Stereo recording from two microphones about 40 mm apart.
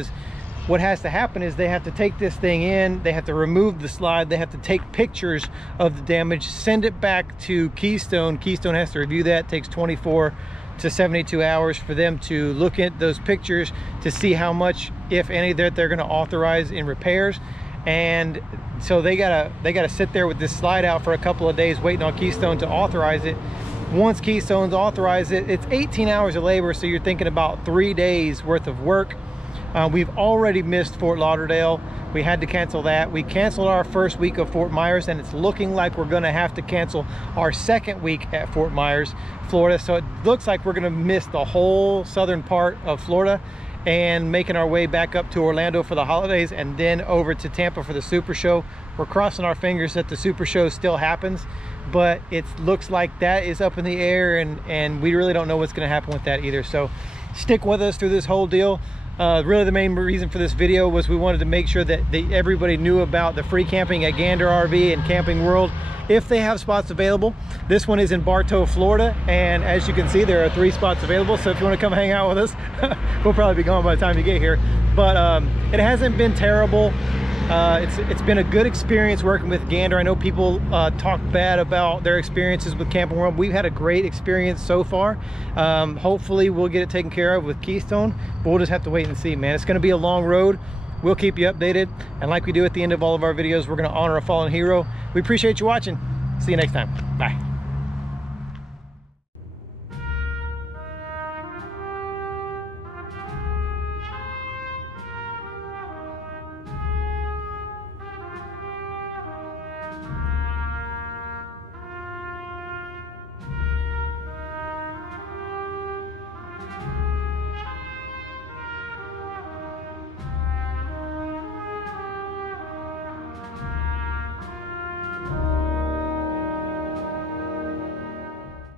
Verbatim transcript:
What has to happen is they have to take this thing in, they have to remove the slide, they have to take pictures of the damage, send it back to Keystone. Keystone has to review that. It takes twenty-four to seventy-two hours for them to look at those pictures to see how much, if any, that they're going to authorize in repairs. And so they gotta they gotta sit there with this slide out for a couple of days waiting on Keystone to authorize it. Once Keystone's authorized it, it's eighteen hours of labor, so you're thinking about three days worth of work. Uh, we've already missed Fort Lauderdale. We had to cancel that. We canceled our first week of Fort Myers, and it's looking like we're going to have to cancel our second week at Fort Myers, Florida. So it looks like we're going to miss the whole southern part of Florida, and making our way back up to Orlando for the holidays and then over to Tampa for the Super Show. We're crossing our fingers that the Super Show still happens, but it looks like that is up in the air, and, and we really don't know what's going to happen with that either. So stick with us through this whole deal. Uh, really the main reason for this video was we wanted to make sure that they, everybody knew about the free camping at Gander R V and Camping World, if they have spots available. This one is in Bartow, Florida, and as you can see, there are three spots available. So if you want to come hang out with us, we'll probably be gone by the time you get here. But um, it hasn't been terrible. Uh, it's, it's been a good experience working with Gander. I know people uh, talk bad about their experiences with Camping World. We've had a great experience so far. Um, hopefully we'll get it taken care of with Keystone, but we'll just have to wait and see, man. It's going to be a long road. We'll keep you updated. And like we do at the end of all of our videos, we're going to honor a fallen hero. We appreciate you watching. See you next time. Bye.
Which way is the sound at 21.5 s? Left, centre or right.
Right.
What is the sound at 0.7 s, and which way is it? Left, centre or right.
Speech, centre.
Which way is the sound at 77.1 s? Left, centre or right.
Centre.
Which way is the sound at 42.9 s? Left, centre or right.
Right.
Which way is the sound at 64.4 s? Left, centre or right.
Right.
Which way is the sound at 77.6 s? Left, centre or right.
Centre.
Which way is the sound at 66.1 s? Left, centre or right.
Centre.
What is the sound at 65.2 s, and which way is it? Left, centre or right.
Speech, right.